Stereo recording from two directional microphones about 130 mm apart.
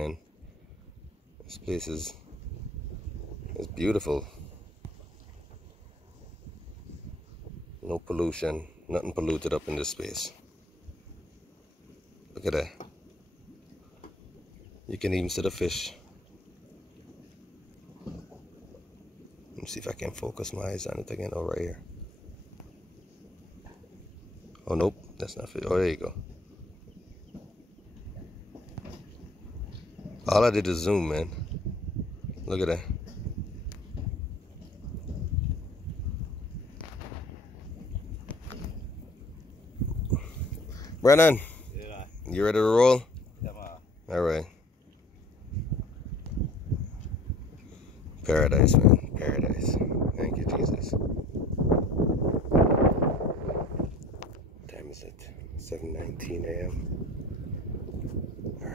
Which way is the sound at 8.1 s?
5° left (ahead or behind).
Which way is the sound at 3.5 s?
Centre (ahead or behind).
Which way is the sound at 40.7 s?
25° left (ahead or behind).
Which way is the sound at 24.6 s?
5° left (ahead or behind).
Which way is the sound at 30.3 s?
5° left (ahead or behind).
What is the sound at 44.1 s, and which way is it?
Speech, centre (ahead or behind).